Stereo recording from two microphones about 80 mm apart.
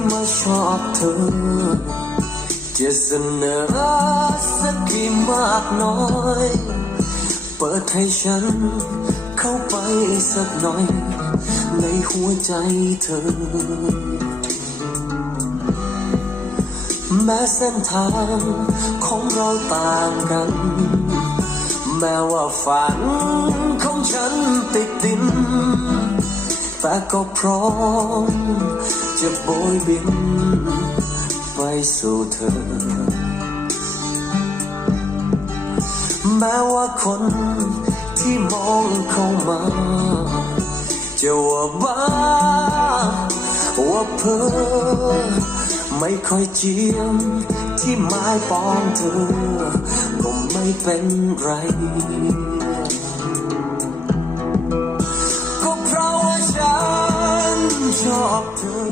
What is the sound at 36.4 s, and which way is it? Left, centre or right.
Music, centre.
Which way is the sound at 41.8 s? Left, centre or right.
Centre.